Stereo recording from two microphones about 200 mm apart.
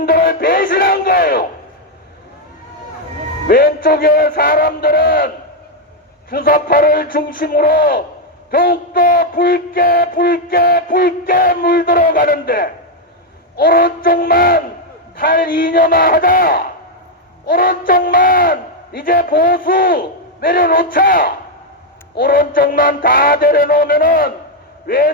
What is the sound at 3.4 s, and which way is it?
Music, 50° left (ahead or behind).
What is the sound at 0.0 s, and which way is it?
Battle cry, 50° left (ahead or behind).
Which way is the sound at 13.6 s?
45° left (ahead or behind).